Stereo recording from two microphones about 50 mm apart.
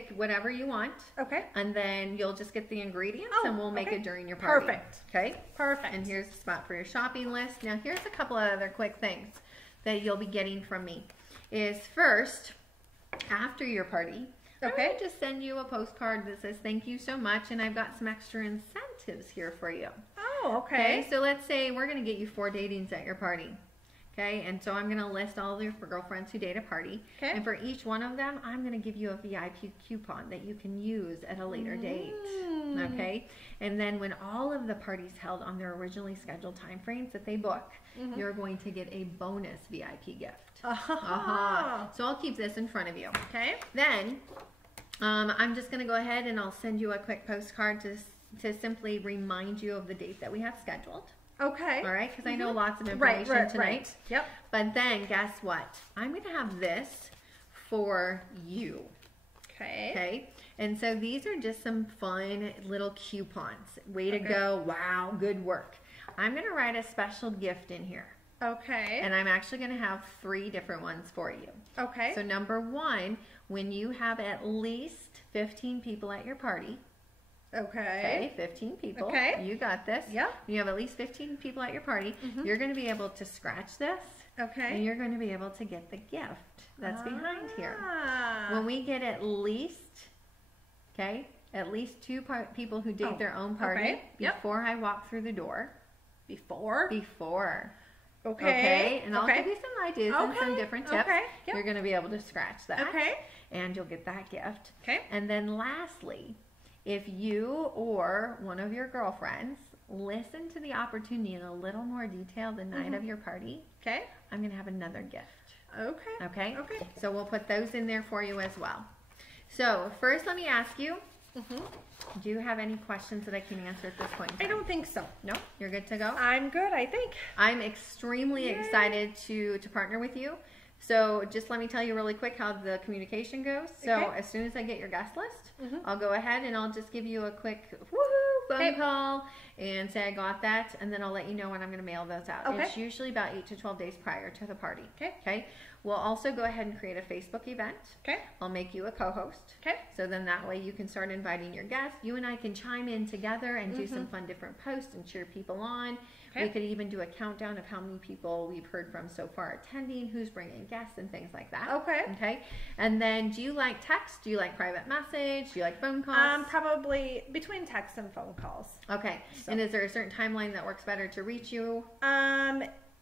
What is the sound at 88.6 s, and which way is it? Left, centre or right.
A woman's voice, centre.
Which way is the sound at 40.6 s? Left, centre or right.
Centre.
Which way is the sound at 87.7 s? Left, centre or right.
Centre.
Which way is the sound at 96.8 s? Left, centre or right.
Centre.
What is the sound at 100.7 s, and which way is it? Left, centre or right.
A woman's voice, centre.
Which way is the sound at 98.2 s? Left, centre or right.
Centre.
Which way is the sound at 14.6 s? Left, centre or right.
Centre.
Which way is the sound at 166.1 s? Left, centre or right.
Right.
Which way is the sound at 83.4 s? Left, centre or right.
Centre.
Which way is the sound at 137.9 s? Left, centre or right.
Centre.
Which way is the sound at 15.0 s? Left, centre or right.
Centre.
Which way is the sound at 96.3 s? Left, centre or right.
Centre.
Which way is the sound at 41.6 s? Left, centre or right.
Centre.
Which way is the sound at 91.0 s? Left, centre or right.
Centre.